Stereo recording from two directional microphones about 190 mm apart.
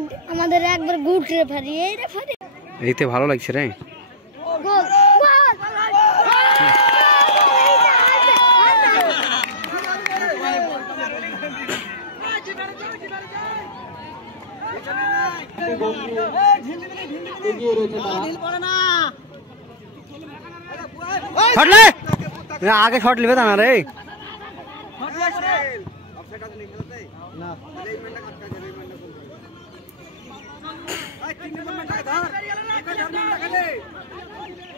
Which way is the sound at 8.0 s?
30° left (ahead or behind).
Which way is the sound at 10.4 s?
25° left (ahead or behind).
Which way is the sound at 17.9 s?
30° left (ahead or behind).